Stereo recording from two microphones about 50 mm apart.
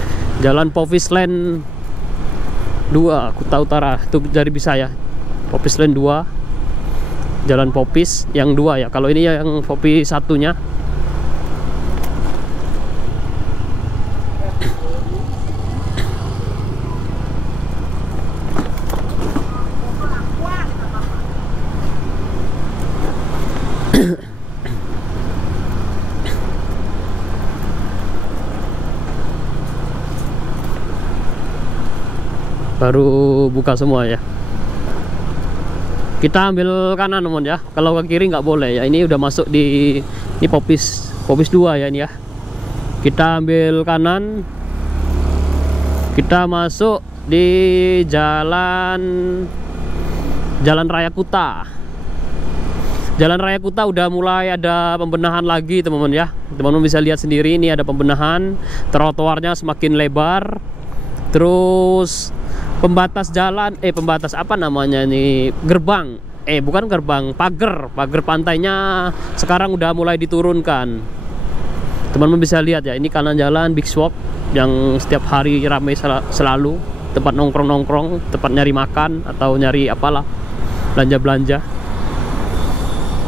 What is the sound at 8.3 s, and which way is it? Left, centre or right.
Speech, centre.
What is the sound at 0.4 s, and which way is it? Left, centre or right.
Speech, centre.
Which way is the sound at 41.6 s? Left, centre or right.
Centre.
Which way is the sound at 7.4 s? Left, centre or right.
Centre.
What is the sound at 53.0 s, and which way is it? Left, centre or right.
A man's voice, left.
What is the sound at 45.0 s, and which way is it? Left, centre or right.
Vehicle, centre.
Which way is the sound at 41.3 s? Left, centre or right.
Left.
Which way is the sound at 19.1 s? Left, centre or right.
Centre.